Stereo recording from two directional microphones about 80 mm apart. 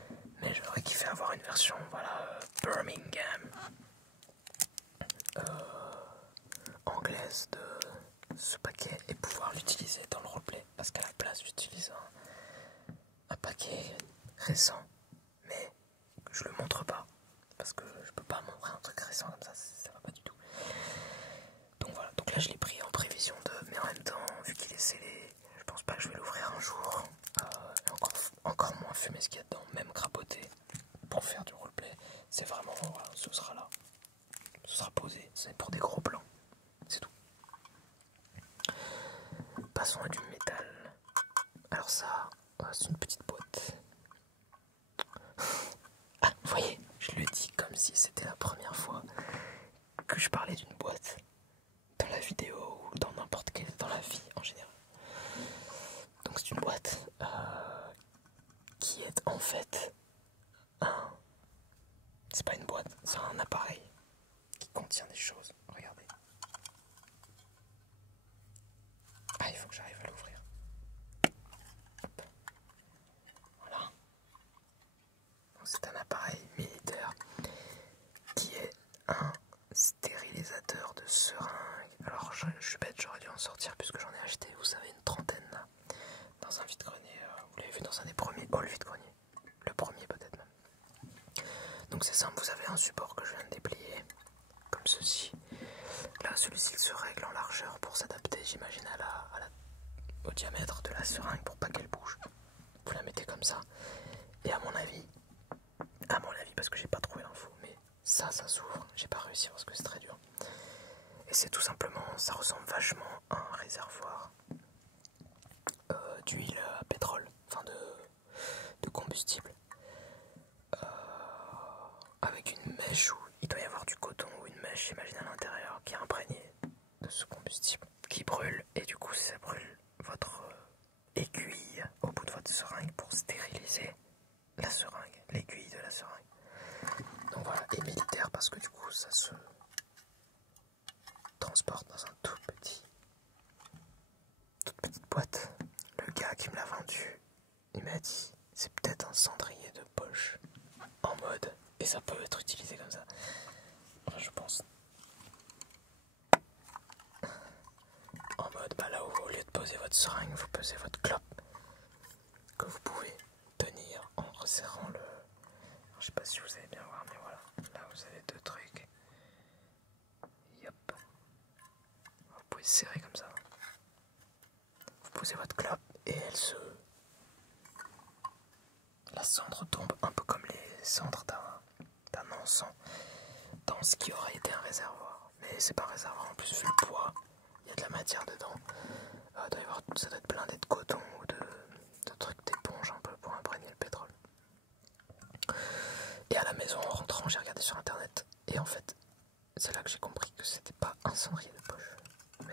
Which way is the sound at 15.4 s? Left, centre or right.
Right.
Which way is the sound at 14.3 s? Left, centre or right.
Right.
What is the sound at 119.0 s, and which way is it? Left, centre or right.
Whispering, right.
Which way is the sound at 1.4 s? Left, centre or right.
Centre.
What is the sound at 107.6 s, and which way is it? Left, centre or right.
Whispering, right.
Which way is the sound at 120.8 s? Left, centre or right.
Right.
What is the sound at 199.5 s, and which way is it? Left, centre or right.
Speech, right.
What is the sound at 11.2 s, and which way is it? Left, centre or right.
Speech, right.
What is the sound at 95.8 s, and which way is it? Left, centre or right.
Speech, centre.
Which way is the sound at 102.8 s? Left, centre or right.
Right.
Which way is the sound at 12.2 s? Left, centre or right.
Right.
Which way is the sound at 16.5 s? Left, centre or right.
Right.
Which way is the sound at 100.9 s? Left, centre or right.
Right.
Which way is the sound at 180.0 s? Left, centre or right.
Right.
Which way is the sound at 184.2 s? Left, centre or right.
Right.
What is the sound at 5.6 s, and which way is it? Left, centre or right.
Whispering, right.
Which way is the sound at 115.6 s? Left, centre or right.
Right.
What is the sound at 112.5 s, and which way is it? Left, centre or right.
Whispering, right.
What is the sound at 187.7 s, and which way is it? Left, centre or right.
Speech, right.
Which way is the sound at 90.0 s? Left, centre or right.
Right.